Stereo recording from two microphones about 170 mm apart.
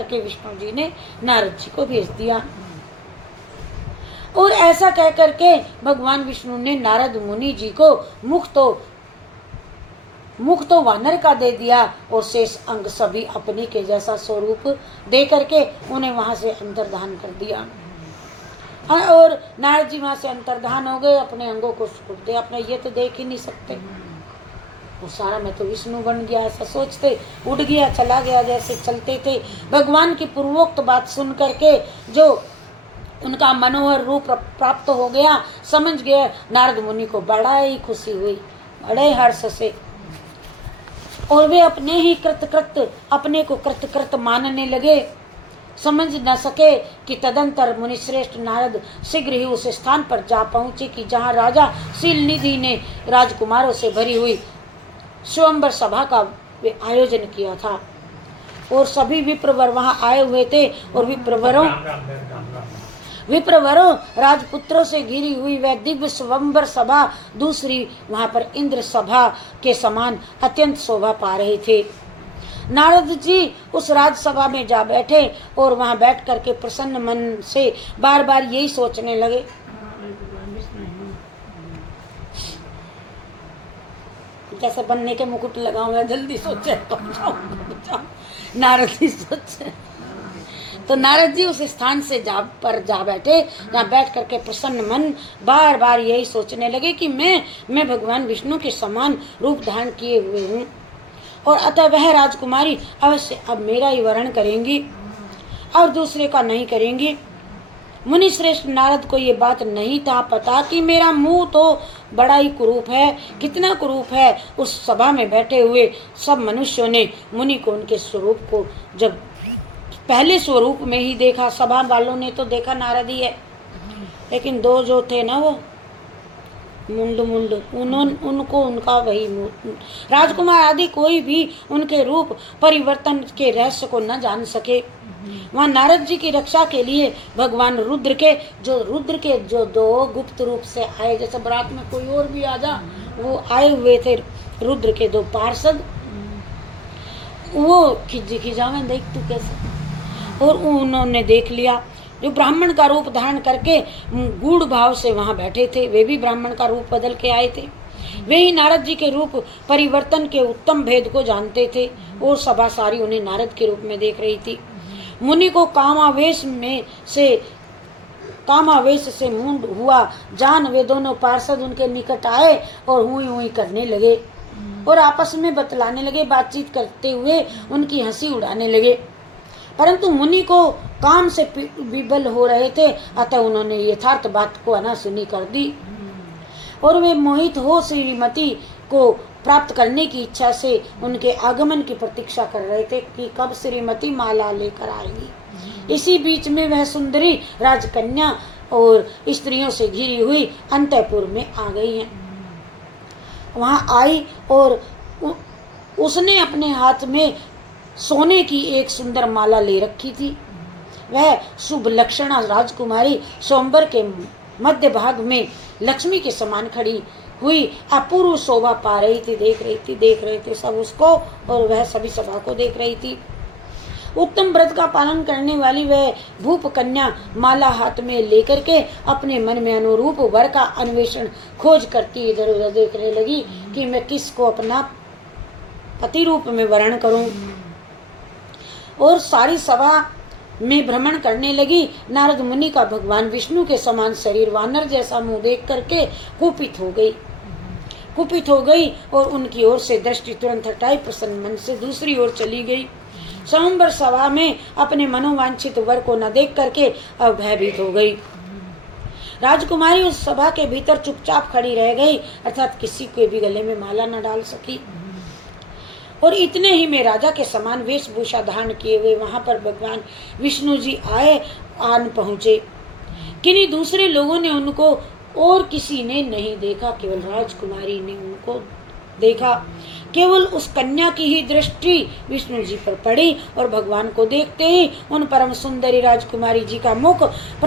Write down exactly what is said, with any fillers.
कि विष्णु जी ने नारद जी को भेज दिया। और ऐसा कह करके भगवान विष्णु ने नारद मुनि जी को मुख तो मुख तो वानर का दे दिया और शेष अंग सभी अपनी के जैसा स्वरूप दे करके उन्हें वहां से अंतर्धान कर दिया। और नारद जी वहां से अंतर्धान हो गए, अपने अंगों को छोड़ दे, अपने ये तो देख ही नहीं सकते, वो सारा मैं तो विष्णु बन गया ऐसा सोचते उड़ गया चला गया जैसे चलते थे। भगवान की पूर्वोक्त बात सुन करके जो उनका मनोहर रूप प्राप्त हो गया, समझ गया, नारद मुनि को बड़ा ही खुशी हुई, बड़े हर्ष से, और वे अपने ही कृतकृत अपने को कृतकृत मानने लगे। समझ न सके कि तदंतर मुनिश्रेष्ठ नारद शीघ्र ही उस स्थान पर जा पहुंचे कि जहां राजा शीलनिधि ने राजकुमारों से भरी हुई स्वयंवर सभा का आयोजन किया था और सभी विप्रवर वहां आए हुए थे। और विप्रवरों विप्रवरों राजपुत्रों से घिरी हुई वह दिव्य स्वयंवर सभा दूसरी वहां पर इंद्र सभा के समान अत्यंत शोभा पा रहे थे। नारद जी उस राजसभा में जा बैठे और वहां बैठ करके प्रसन्न मन से बार बार यही सोचने लगे, जैसे बनने के मुकुट लगाऊंगा जल्दी सोचे तो नारद जी सोचे तो नारद जी उस स्थान से जा पर जा बैठे, जहाँ बैठ करके प्रसन्न मन बार बार यही सोचने लगे कि मैं मैं भगवान विष्णु के समान रूप धारण किए हुए हूँ और अतः वह राजकुमारी अवश्य अब मेरा ही वरण करेंगी और दूसरे का नहीं करेंगी। मुनि श्रेष्ठ नारद को ये बात नहीं था पता कि मेरा मुंह तो बड़ा ही कुरूप है, कितना कुरूप है। उस सभा में बैठे हुए सब मनुष्यों ने मुनि को उनके स्वरूप को जब पहले स्वरूप में ही देखा, सभा वालों ने तो देखा नारद ही है, लेकिन दो जो थे ना वो मुंड मुंड उन्होंने उनको उनका वही राजकुमार आदि कोई भी उनके रूप परिवर्तन के रहस्य को न जान सके। वहाँ नारद जी की रक्षा के लिए भगवान रुद्र के जो रुद्र के जो दो गुप्त रूप से आए, जैसे बारात में कोई और भी आ जा, वो आए हुए थे रुद्र के दो पार्षद, वो खिजी खिजावे देख तू कैसे, और उन्होंने देख लिया जो ब्राह्मण का रूप धारण करके गूढ़ भाव से वहां बैठे थे, वे भी ब्राह्मण का रूप बदल के आए थे। वे ही नारद जी के रूप परिवर्तन के उत्तम भेद को जानते थे और सभा सारी उन्हें नारद के रूप में देख रही थी। मुनि को कामावेश में से कामावेश से मूंड हुआ जान वे दोनों पार्षद उनके निकट आए और हुई हुई करने लगे और आपस में बतलाने लगे, बातचीत करते हुए उनकी हंसी उड़ाने लगे। परंतु मुनि को काम से विबल हो रहे थे, अतः उन्होंने यथार्थ बात को अनासुनी कर दी और वे मोहित हो श्रीमती को प्राप्त करने की इच्छा से उनके आगमन की प्रतीक्षा कर रहे थे कि कब श्रीमती माला लेकर आएगी। इसी बीच में वह सुंदरी राजकन्या और स्त्रियों से घिरी हुई अंतःपुर में आ गई है। वहां आई और उसने अपने हाथ में सोने की एक सुंदर माला ले रखी थी। वह शुभ लक्षणा राजकुमारी स्वयंवर के मध्य भाग में लक्ष्मी के समान खड़ी हुई अपूर्व शोभा पा रही थी, देख रही थी देख रहे थे सब उसको और वह सभी सभा को देख रही थी। उत्तम व्रत का पालन करने वाली वह भूप कन्या माला हाथ में लेकर के अपने मन में अनुरूप वर का अन्वेषण खोज करती इधर उधर देखने लगी कि मैं किसको अपना पति रूप में वर्ण करूं, और सारी सभा में भ्रमण करने लगी। नारद मुनि का भगवान विष्णु के समान शरीर वानर जैसा मुंह देख करके कुपित हो गई कुपित हो गई और उनकी ओर से दृष्टि तुरंत हटाई, प्रसन्न मन से दूसरी ओर चली गई। स्वयंवर सभा में अपने मनोवांछित वर को न देख करके अब भयभीत हो गई। राजकुमारी उस सभा के भीतर चुपचाप खड़ी रह गई, अर्थात किसी के भी गले में माला न डाल सकी। और इतने ही में राजा के समान वेशभूषा धारण किए हुए वहां पर भगवान विष्णु जी आए आन पहुंचे। किन्हीं दूसरे लोगों ने उनको और किसी ने नहीं देखा, केवल राजकुमारी ने उनको देखा। केवल उस कन्या की ही दृष्टि विष्णु जी पर पड़ी और भगवान को देखते ही उन परम सुंदरी राजकुमारी जी का मुख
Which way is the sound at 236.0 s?
30° right (ahead or behind).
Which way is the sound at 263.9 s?
30° right (ahead or behind).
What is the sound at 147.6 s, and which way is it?
A woman's voice, 30° right (ahead or behind).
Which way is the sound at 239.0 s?
25° right (ahead or behind).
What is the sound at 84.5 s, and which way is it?
A woman's voice, 30° right (ahead or behind).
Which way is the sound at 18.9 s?
30° right (ahead or behind).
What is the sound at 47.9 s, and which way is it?
A woman's voice, 30° right (ahead or behind).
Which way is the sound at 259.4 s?
25° right (ahead or behind).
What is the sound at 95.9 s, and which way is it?
A woman's voice, 30° right (ahead or behind).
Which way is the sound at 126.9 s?
35° right (ahead or behind).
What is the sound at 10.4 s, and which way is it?
A woman's voice, 25° right (ahead or behind).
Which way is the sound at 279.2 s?
35° right (ahead or behind).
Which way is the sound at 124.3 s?
35° right (ahead or behind).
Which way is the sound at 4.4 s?
30° right (ahead or behind).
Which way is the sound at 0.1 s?
30° right (ahead or behind).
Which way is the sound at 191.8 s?
20° right (ahead or behind).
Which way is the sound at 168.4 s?
30° right (ahead or behind).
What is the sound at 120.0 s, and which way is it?
A woman's voice, 35° right (ahead or behind).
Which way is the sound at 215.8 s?
25° right (ahead or behind).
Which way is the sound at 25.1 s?
30° right (ahead or behind).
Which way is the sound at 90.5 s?
30° right (ahead or behind).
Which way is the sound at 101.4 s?
30° right (ahead or behind).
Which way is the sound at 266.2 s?
30° right (ahead or behind).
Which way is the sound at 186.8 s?
25° right (ahead or behind).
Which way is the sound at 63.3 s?
25° right (ahead or behind).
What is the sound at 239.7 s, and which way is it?
A woman's voice, 25° right (ahead or behind).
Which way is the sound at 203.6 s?
25° right (ahead or behind).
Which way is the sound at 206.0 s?
25° right (ahead or behind).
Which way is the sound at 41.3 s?
30° right (ahead or behind).